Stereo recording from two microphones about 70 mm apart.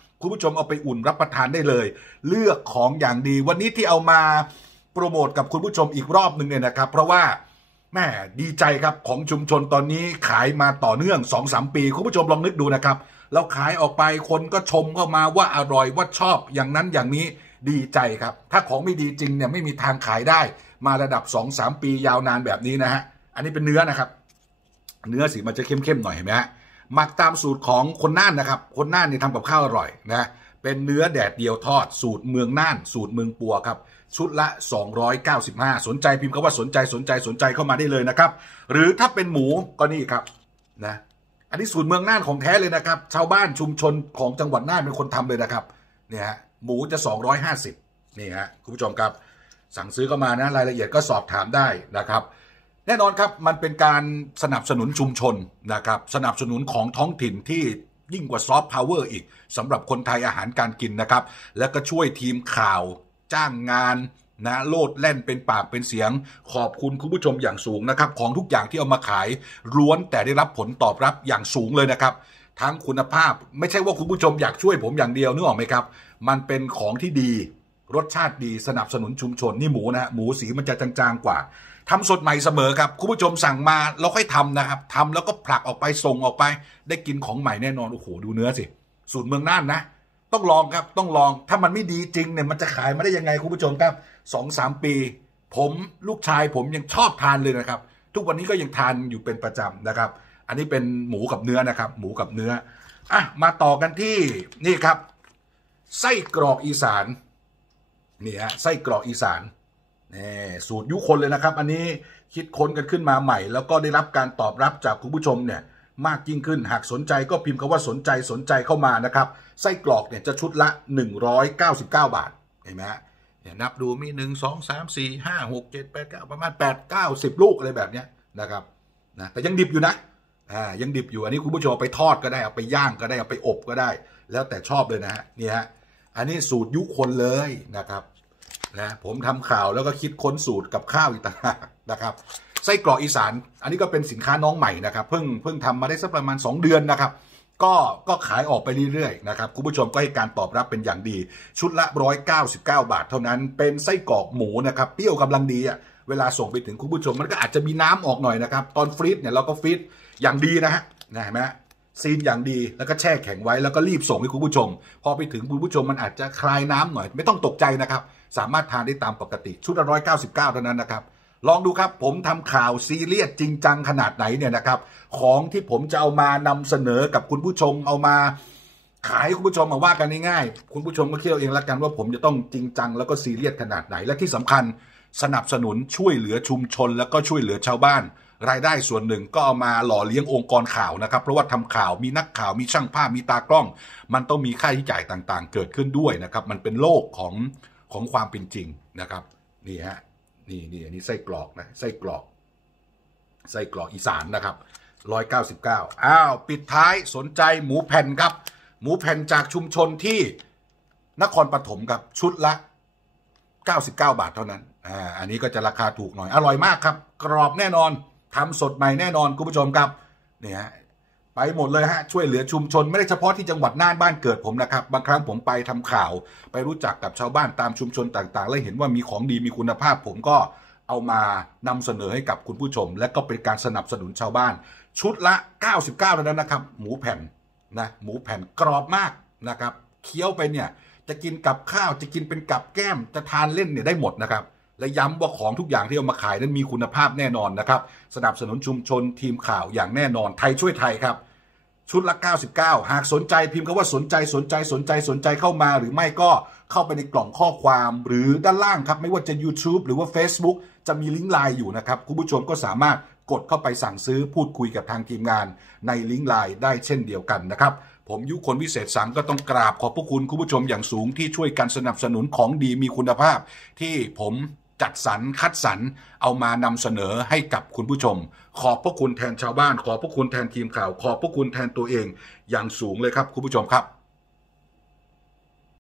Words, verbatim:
คุณผู้ชมเอาไปอุ่นรับประทานได้เลยเลือกของอย่างดีวันนี้ที่เอามาโปรโมทกับคุณผู้ชมอีกรอบหนึ่งเนี่ยนะครับเพราะว่าแม่ดีใจครับของชุมชนตอนนี้ขายมาต่อเนื่อง สองถึงสาม ปีคุณผู้ชมลองนึกดูนะครับเราขายออกไปคนก็ชมเข้ามาว่าอร่อยว่าชอบอย่างนั้นอย่างนี้ดีใจครับถ้าของไม่ดีจริงเนี่ยไม่มีทางขายได้มาระดับ สองถึงสาม ปียาวนานแบบนี้นะฮะอันนี้เป็นเนื้อนะครับเนื้อสีมันจะเข้มๆหน่อยเห็นไหมฮะหมักตามสูตรของคนน่านนะครับคนน่านนี่ทำกับข้าวอร่อยนะเป็นเนื้อแดดเดียวทอดสูตรเมืองน่านสูตรเมืองปัวครับชุดละสองร้อยเก้าสิบห้าสนใจพิมพ์คำว่าสนใจสนใจสนใจเข้ามาได้เลยนะครับหรือถ้าเป็นหมูก็นี่ครับนะอันนี้สูตรเมืองน่านของแท้เลยนะครับชาวบ้านชุมชนของจังหวัดน่านเป็นคนทำเลยนะครับเนี่ยฮะหมูจะสองร้อยห้าสิบนี่ฮะคุณผู้ชมครับสั่งซื้อเข้ามานะรายละเอียดก็สอบถามได้นะครับแน่นอนครับมันเป็นการสนับสนุนชุมชนนะครับสนับสนุนของท้องถิ่นที่ยิ่งกว่าซอฟต์พาวเวอร์อีกสำหรับคนไทยอาหารการกินนะครับแล้วก็ช่วยทีมข่าวจ้างงานนะโลดแล่นเป็นปากเป็นเสียงขอบคุณคุณผู้ชมอย่างสูงนะครับของทุกอย่างที่เอามาขายล้วนแต่ได้รับผลตอบรับอย่างสูงเลยนะครับทั้งคุณภาพไม่ใช่ว่าคุณผู้ชมอยากช่วยผมอย่างเดียวนึกออกไหมครับมันเป็นของที่ดีรสชาติดีสนับสนุนชุมชนนี่หมูนะหมูสีมันจะจางๆกว่าทำสดใหม่เสมอครับคุณผู้ชมสั่งมาเราค่อยทำนะครับทำแล้วก็ผลักออกไปส่งออกไปได้กินของใหม่แน่นอนโอ้โหดูเนื้อสิสูตรเมืองน่านนะต้องลองครับต้องลองถ้ามันไม่ดีจริงเนี่ยมันจะขายมาได้ยังไงคุณผู้ชมครับ สองถึงสาม ปีผมลูกชายผมยังชอบทานเลยนะครับทุกวันนี้ก็ยังทานอยู่เป็นประจำนะครับอันนี้เป็นหมูกับเนื้อนะครับหมูกับเนื้ออ่ะมาต่อกันที่นี่ครับไส้กรอกอีสานนี่ฮะไส้กรอกอีสานนี่สูตรยุคนเลยนะครับอันนี้คิดค้นกันขึ้นมาใหม่แล้วก็ได้รับการตอบรับจากคุณผู้ชมเนี่ยมากยิ่งขึ้นหากสนใจก็พิมพ์คำว่าสนใจสนใจเข้ามานะครับไส้กรอกเนี่ยจะชุดละหนึ่งร้อยเก้าสิบเก้าบาทเห็นไหมฮะเนี่ยนับดูมีหนึ่ง สอง สาม สี่ ห้า หก เจ็ด แปด เก้าประมาณแปด เก้า สิบลูกอะไรแบบเนี้ยนะครับนะแต่ยังดิบอยู่นะอ่ายังดิบอยู่อันนี้คุณผู้ชมไปทอดก็ได้เอาไปย่างก็ได้เอาไปอบก็ได้แล้วแต่ชอบเลยนะฮะนี่ฮะอันนี้สูตรยุคนเลยนะครับนะผมทำข่าวแล้วก็คิดค้นสูตรกับข้าวอีกต่างหากนะครับไส้กรอกอีสานอันนี้ก็เป็นสินค้าน้องใหม่นะครับเพิ่งเพิ่งทำมาได้สักประมาณสองเดือนนะครับก็ก็ขายออกไปเรื่อยๆนะครับคุณผู้ชมก็ให้การตอบรับเป็นอย่างดีชุดละหนึ่งร้อยเก้าสิบเก้าบาทเท่านั้นเป็นไส้กรอกหมูนะครับเปรี้ยวกำลังดีอ่ะเวลาส่งไปถึงคุณผู้ชมมันก็อาจจะมีน้ำออกหน่อยนะครับตอนฟรีซเนี่ยเราก็ฟรีซอย่างดีนะฮะเห็นไหมซีนอย่างดีแล้วก็แช่แข็งไว้แล้วก็รีบส่งให้คุณผู้ชมพอไปถึงคุณผู้ชมมันอาจจะคลายน้ำหน่อยไม่ต้องตกใจนะครับสามารถทานได้ตามปกติชุดละหนึ่งร้อยเก้าสิบเก้าเท่านั้นนะครับลองดูครับผมทำข่าวซีเรียสจริงจังขนาดไหนเนี่ยนะครับของที่ผมจะเอามานำเสนอกับคุณผู้ชมเอามาขายคุณผู้ชมมาว่ากันง่ายๆคุณผู้ชมก็คิดเอาเองละกันว่าผมจะต้องจริงจังแล้วก็ซีเรียสขนาดไหนและที่สำคัญสนับสนุนช่วยเหลือชุมชนแล้วก็ช่วยเหลือชาวบ้านรายได้ส่วนหนึ่งก็เอามาหล่อเลี้ยงองค์กรข่าวนะครับเพราะว่าทำข่าวมีนักข่าวมีช่างภาพมีตากล้องมันต้องมีค่าใช้จ่ายต่างๆเกิดขึ้นด้วยนะครับมันเป็นโลกของของความเป็นจริงนะครับนี่ฮะนี่นี่อันนี้ไส้กรอกนะไส้กรอกไส้กรอกอีสานนะครับหนึ่งร้อยเก้าสิบเก้าอ้าวปิดท้ายสนใจหมูแผ่นครับหมูแผ่นจากชุมชนที่นครปฐมครับชุดละเก้าสิบเก้าบาทเท่านั้นอ่าอันนี้ก็จะราคาถูกหน่อยอร่อยมากครับกรอบแน่นอนทำสดใหม่แน่นอนคุณผู้ชมครับเนี่ยไปหมดเลยฮะช่วยเหลือชุมชนไม่ได้เฉพาะที่จังหวัดน่านบ้านเกิดผมนะครับบางครั้งผมไปทำข่าวไปรู้จักกับชาวบ้านตามชุมชนต่างๆแล้วเห็นว่ามีของดีมีคุณภาพผมก็เอามานำเสนอให้กับคุณผู้ชมและก็เป็นการสนับสนุนชาวบ้านชุดละเก้าสิบเก้าเท่านั้นนะครับหมูแผ่นนะหมูแผ่นกรอบมากนะครับเคี้ยวไปเนี่ยจะกินกับข้าวจะกินเป็นกับแก้มจะทานเล่นเนี่ยได้หมดนะครับและย้ำว่าของทุกอย่างที่เอามาขายนั้นมีคุณภาพแน่นอนนะครับสนับสนุนชุมชนทีมข่าวอย่างแน่นอนไทยช่วยไทยครับชุดละเก้าสิบเก้าหากสนใจพิมพ์คำว่าสนใจสนใจสนใจสนใจเข้ามาหรือไม่ก็เข้าไปในกล่องข้อความหรือด้านล่างครับไม่ว่าจะ YouTube หรือว่า Facebook จะมีลิงก์ไลน์อยู่นะครับคุณผู้ชมก็สามารถกดเข้าไปสั่งซื้อพูดคุยกับทางทีมงานในลิงก์ไลน์ได้เช่นเดียวกันนะครับผมยุคนวิเศษสังก็ต้องกราบขอบพระคุณคุณผู้ชมอย่างสูงที่ช่วยกันสนับสนุนของดีมีคุณภาพที่ผมจัดสรรคัดสรรเอามานำเสนอให้กับคุณผู้ชมขอบพระคุณแทนชาวบ้านขอบพระคุณแทนทีมข่าวขอบพระคุณแทนตัวเองอย่างสูงเลยครับคุณผู้ชมครับ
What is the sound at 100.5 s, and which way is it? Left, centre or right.
Speech, centre.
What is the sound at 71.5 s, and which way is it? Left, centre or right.
Speech, centre.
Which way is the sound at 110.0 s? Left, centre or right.
Right.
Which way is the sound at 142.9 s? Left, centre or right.
Centre.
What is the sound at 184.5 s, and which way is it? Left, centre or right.
Speech, centre.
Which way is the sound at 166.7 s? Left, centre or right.
Right.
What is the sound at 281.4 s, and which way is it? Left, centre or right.
Speech, centre.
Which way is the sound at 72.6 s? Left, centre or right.
Centre.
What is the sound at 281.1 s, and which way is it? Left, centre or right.
Speech, left.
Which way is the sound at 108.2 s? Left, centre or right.
Right.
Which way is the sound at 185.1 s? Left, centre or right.
Centre.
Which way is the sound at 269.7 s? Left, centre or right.
Centre.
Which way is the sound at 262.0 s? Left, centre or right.
Right.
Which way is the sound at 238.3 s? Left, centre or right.
Right.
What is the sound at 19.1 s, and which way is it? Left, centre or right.
A man's voice, right.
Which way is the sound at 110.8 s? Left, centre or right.
Right.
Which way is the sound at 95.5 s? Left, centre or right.
Right.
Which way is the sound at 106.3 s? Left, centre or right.
Right.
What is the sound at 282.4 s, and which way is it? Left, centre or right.
Speech, centre.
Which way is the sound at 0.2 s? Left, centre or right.
Right.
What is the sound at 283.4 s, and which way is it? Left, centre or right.
Speech, centre.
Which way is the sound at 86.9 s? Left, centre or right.
Centre.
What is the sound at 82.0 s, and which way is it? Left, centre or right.
Speech, centre.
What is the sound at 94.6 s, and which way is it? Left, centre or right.
A man's voice, right.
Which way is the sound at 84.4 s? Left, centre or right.
Centre.